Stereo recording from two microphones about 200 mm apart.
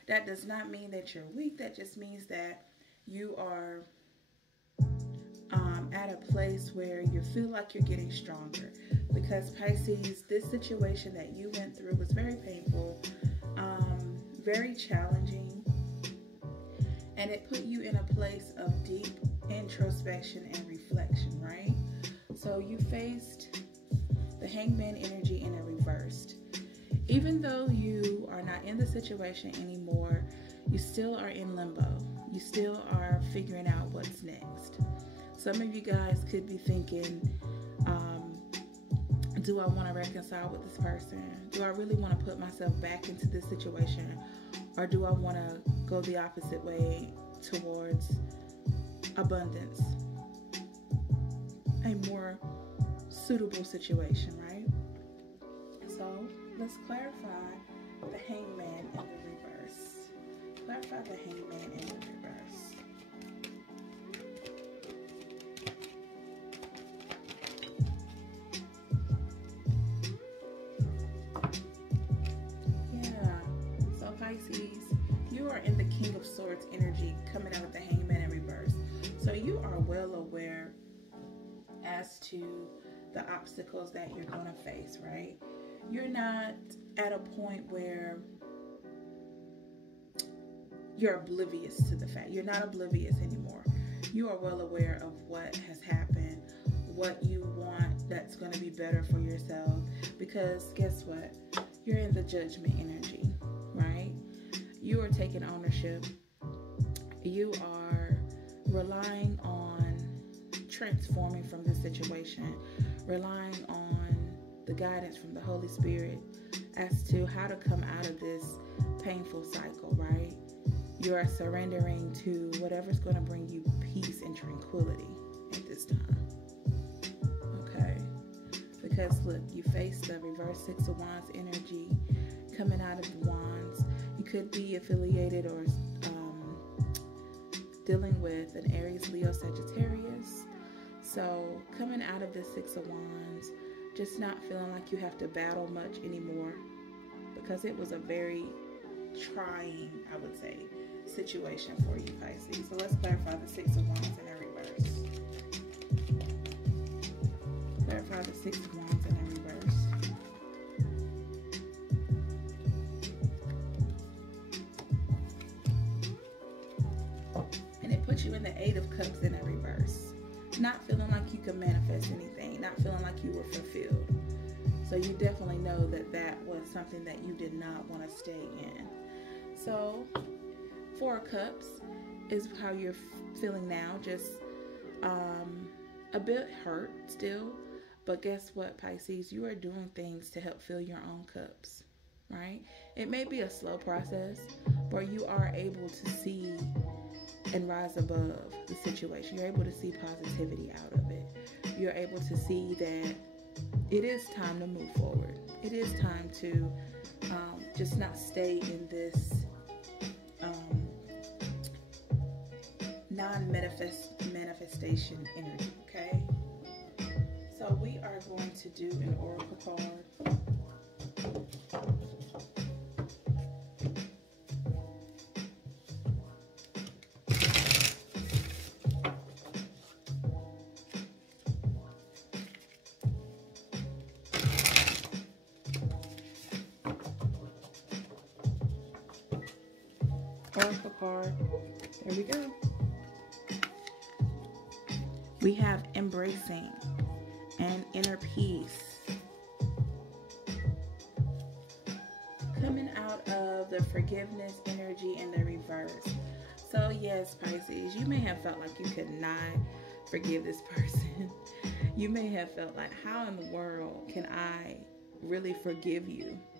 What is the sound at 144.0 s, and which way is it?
Speech, 60° right (ahead or behind).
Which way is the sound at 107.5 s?
60° right (ahead or behind).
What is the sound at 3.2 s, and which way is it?
A woman's voice, 65° right (ahead or behind).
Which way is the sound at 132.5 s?
60° right (ahead or behind).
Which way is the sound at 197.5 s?
55° right (ahead or behind).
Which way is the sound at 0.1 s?
65° right (ahead or behind).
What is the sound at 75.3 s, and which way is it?
Music, 70° right (ahead or behind).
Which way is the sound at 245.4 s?
65° right (ahead or behind).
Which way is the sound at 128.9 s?
55° right (ahead or behind).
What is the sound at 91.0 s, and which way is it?
Speech, 65° right (ahead or behind).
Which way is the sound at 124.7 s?
50° right (ahead or behind).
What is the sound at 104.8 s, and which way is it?
Speech, 60° right (ahead or behind).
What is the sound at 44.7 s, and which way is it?
Speech, 65° right (ahead or behind).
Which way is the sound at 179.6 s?
50° right (ahead or behind).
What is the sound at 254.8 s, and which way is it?
Speech, 55° right (ahead or behind).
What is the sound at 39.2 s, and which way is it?
Speech, 65° right (ahead or behind).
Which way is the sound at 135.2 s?
60° right (ahead or behind).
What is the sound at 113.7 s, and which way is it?
Music, 60° right (ahead or behind).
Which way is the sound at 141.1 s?
55° right (ahead or behind).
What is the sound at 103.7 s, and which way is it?
Music, 60° right (ahead or behind).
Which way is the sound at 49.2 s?
70° right (ahead or behind).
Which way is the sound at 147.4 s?
55° right (ahead or behind).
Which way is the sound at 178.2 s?
70° right (ahead or behind).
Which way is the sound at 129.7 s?
60° right (ahead or behind).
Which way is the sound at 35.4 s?
65° right (ahead or behind).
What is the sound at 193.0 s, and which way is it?
Speech, 55° right (ahead or behind).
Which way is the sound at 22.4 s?
50° right (ahead or behind).